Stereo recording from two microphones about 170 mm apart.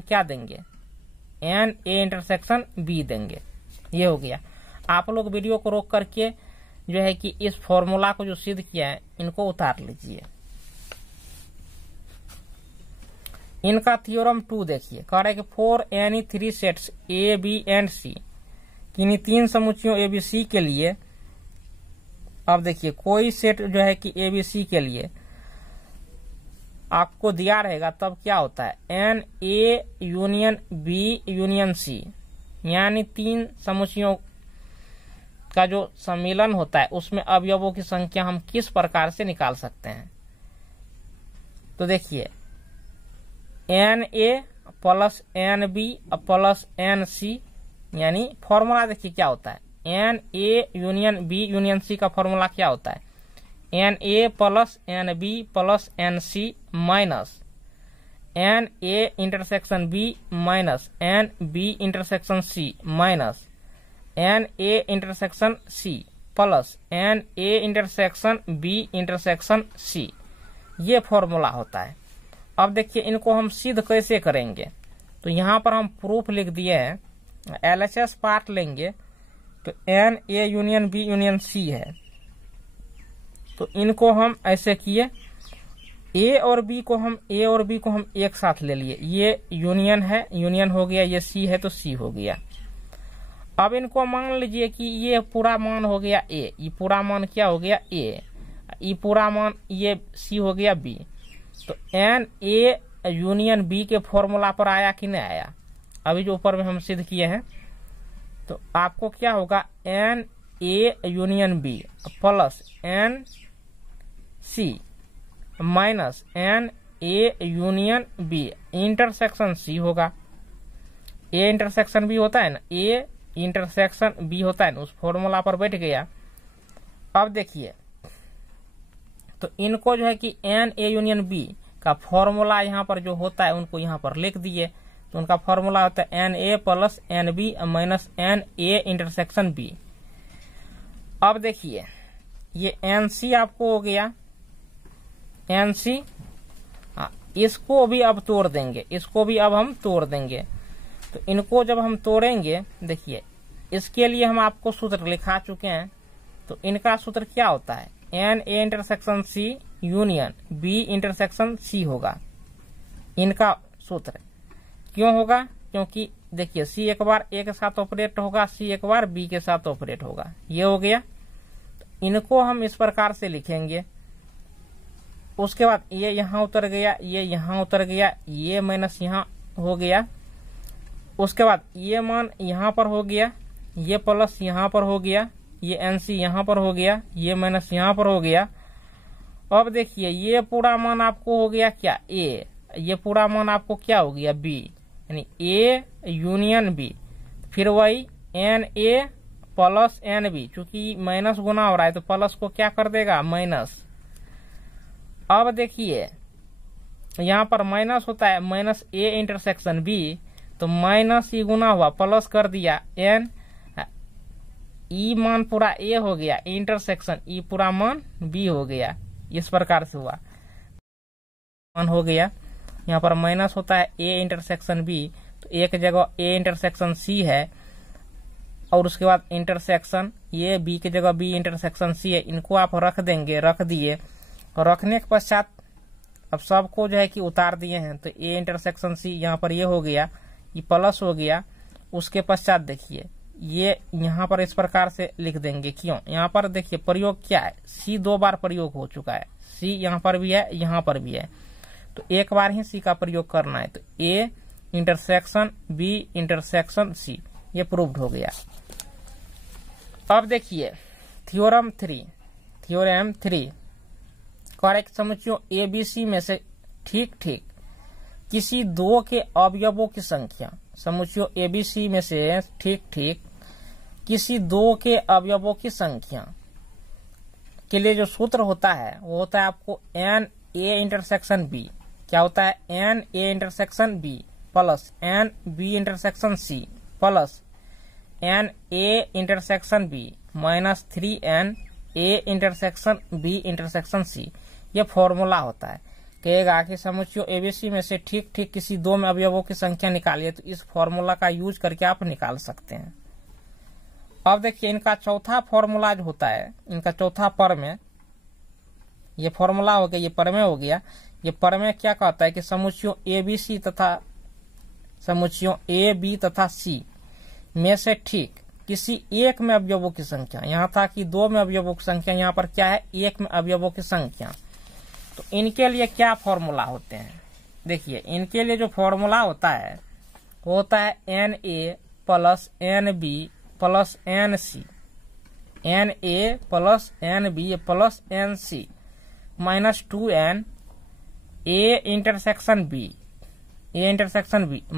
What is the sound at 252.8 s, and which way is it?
Speech, 15° right (ahead or behind).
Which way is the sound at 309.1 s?
25° right (ahead or behind).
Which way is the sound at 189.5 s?
10° right (ahead or behind).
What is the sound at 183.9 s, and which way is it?
A man's voice, 10° right (ahead or behind).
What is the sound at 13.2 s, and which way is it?
Speech, 10° right (ahead or behind).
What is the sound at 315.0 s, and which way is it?
Speech, 20° right (ahead or behind).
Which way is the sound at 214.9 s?
10° right (ahead or behind).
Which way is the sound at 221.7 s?
10° right (ahead or behind).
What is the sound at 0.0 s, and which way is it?
Speech, 10° right (ahead or behind).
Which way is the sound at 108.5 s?
15° right (ahead or behind).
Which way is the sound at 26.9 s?
15° right (ahead or behind).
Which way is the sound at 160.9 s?
10° right (ahead or behind).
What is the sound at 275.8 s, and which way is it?
Speech, 20° right (ahead or behind).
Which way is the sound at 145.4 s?
10° right (ahead or behind).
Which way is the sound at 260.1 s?
5° right (ahead or behind).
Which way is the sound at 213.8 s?
10° right (ahead or behind).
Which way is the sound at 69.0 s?
5° right (ahead or behind).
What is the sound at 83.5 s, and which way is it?
Speech, 10° right (ahead or behind).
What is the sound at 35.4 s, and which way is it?
Speech, 5° right (ahead or behind).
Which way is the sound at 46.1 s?
10° right (ahead or behind).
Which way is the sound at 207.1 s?
10° right (ahead or behind).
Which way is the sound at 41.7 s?
10° right (ahead or behind).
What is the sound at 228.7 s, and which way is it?
Speech, 10° right (ahead or behind).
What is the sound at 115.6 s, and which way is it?
Speech, 15° right (ahead or behind).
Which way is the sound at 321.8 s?
20° right (ahead or behind).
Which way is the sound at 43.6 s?
10° right (ahead or behind).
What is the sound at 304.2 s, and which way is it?
Speech, 25° right (ahead or behind).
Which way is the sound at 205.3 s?
10° right (ahead or behind).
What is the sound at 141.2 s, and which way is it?
Speech, 10° right (ahead or behind).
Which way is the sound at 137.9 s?
10° right (ahead or behind).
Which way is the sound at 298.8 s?
20° right (ahead or behind).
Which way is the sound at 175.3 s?
15° right (ahead or behind).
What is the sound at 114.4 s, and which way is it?
A woman's voice, 10° right (ahead or behind).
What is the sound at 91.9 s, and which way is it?
Speech, 10° right (ahead or behind).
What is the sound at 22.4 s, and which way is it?
Speech, 20° right (ahead or behind).